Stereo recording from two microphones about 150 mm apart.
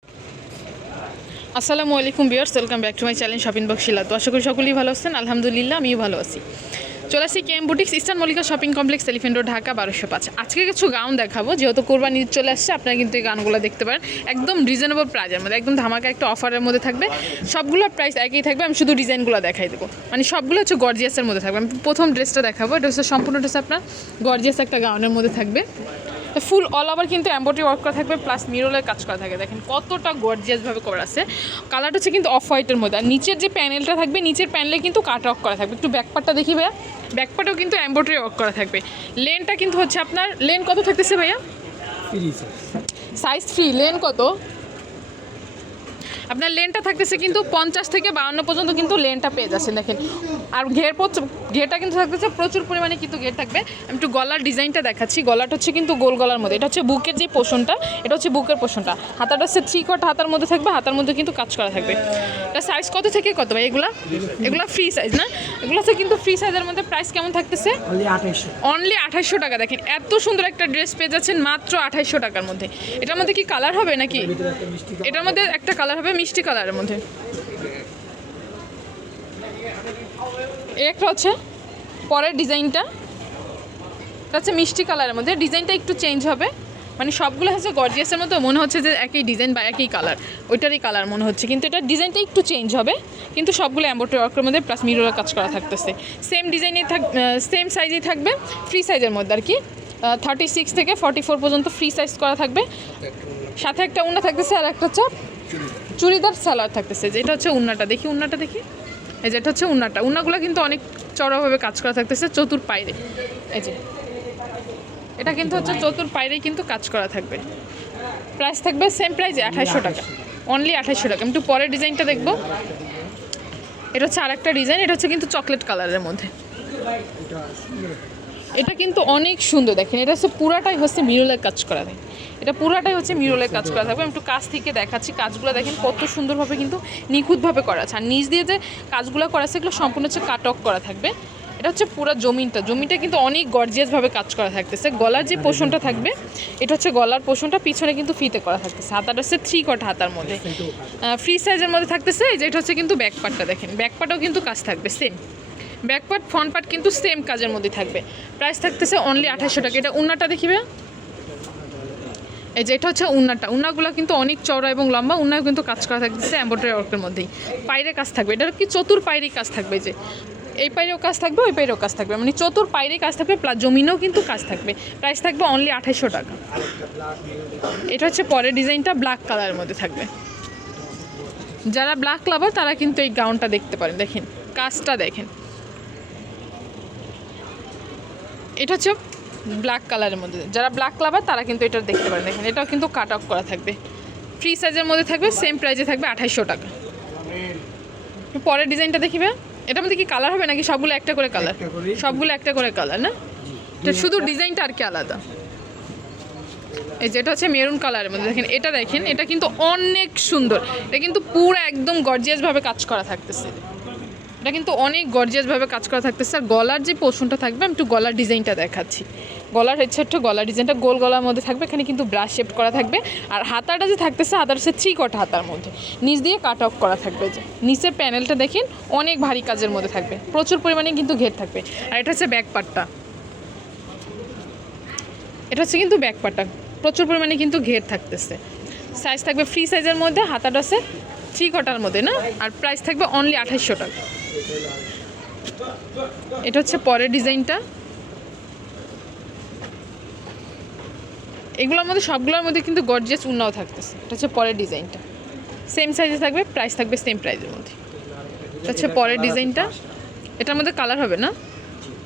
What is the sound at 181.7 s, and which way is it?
A woman's voice, 20° left (ahead or behind).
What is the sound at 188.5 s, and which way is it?
Speech, 5° left (ahead or behind).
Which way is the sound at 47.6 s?
25° left (ahead or behind).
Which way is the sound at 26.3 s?
15° left (ahead or behind).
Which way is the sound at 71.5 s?
10° left (ahead or behind).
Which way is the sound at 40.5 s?
35° left (ahead or behind).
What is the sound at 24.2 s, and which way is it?
Speech, 45° left (ahead or behind).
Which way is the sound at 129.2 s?
30° left (ahead or behind).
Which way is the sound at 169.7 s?
15° left (ahead or behind).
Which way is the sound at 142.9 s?
5° left (ahead or behind).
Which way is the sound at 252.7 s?
5° left (ahead or behind).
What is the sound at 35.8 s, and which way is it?
A woman's voice, 15° left (ahead or behind).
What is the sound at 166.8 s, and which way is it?
A woman's voice, 20° left (ahead or behind).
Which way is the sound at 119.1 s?
10° left (ahead or behind).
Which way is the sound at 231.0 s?
20° left (ahead or behind).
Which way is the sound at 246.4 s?
15° left (ahead or behind).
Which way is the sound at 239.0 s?
5° left (ahead or behind).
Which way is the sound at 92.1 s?
25° left (ahead or behind).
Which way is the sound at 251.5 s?
15° left (ahead or behind).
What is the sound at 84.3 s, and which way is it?
A woman's voice, 5° left (ahead or behind).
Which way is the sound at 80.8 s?
20° left (ahead or behind).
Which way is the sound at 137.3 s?
Centre (ahead or behind).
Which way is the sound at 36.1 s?
30° left (ahead or behind).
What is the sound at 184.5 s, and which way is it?
Speech, 5° left (ahead or behind).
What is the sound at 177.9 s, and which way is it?
Speech, 15° left (ahead or behind).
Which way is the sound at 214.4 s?
Centre (ahead or behind).